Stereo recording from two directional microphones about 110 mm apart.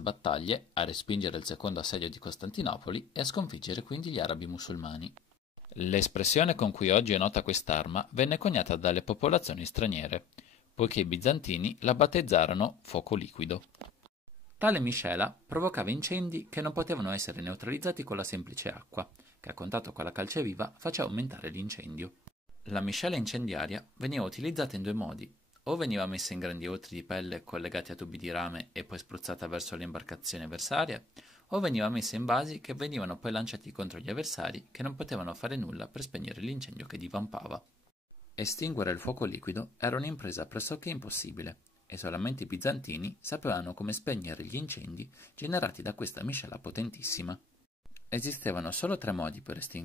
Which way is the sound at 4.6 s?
35° left (ahead or behind).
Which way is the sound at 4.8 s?
55° left (ahead or behind).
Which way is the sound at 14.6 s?
15° right (ahead or behind).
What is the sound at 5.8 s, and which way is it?
Speech, 90° left.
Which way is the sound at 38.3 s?
30° left (ahead or behind).